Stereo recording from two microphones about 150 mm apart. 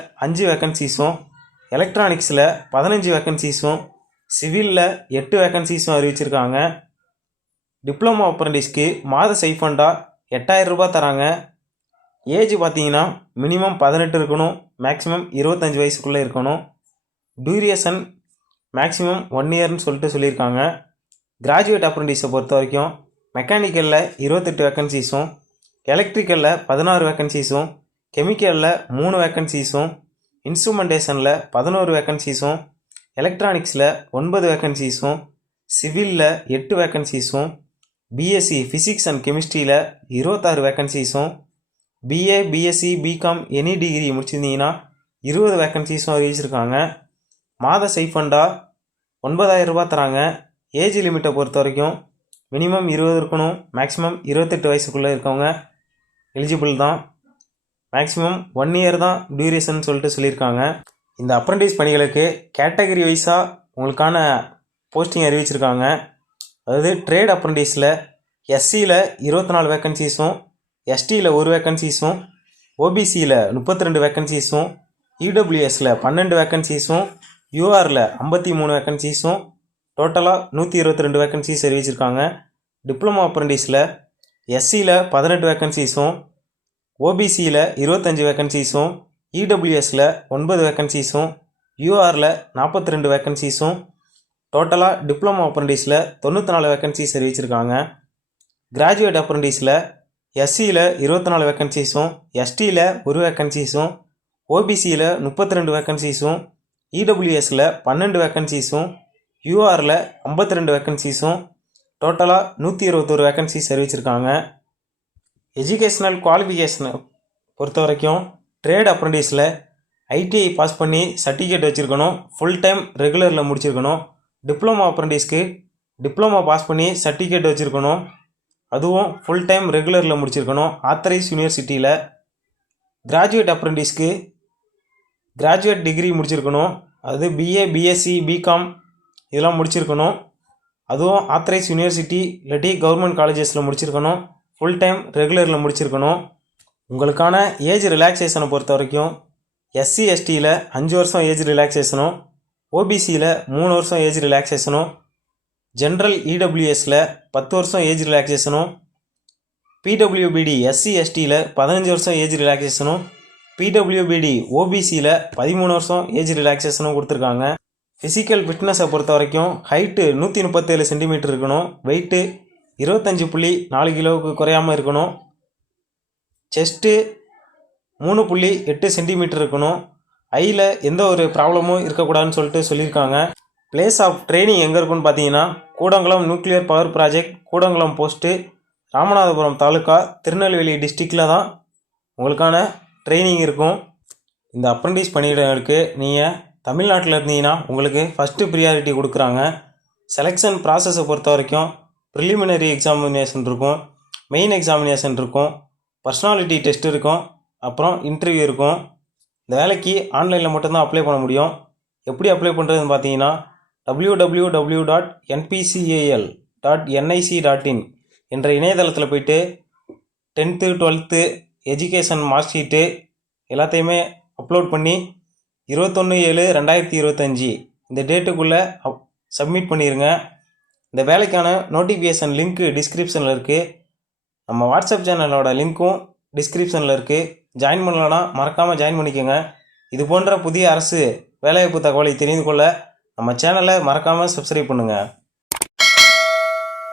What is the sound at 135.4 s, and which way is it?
Speech, 25° right (ahead or behind).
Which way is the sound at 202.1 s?
25° right (ahead or behind).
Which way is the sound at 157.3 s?
25° right (ahead or behind).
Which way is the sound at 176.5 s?
25° right (ahead or behind).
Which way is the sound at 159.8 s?
25° right (ahead or behind).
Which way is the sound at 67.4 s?
20° right (ahead or behind).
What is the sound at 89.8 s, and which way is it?
Speech, 20° right (ahead or behind).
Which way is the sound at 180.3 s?
25° right (ahead or behind).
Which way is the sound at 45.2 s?
20° right (ahead or behind).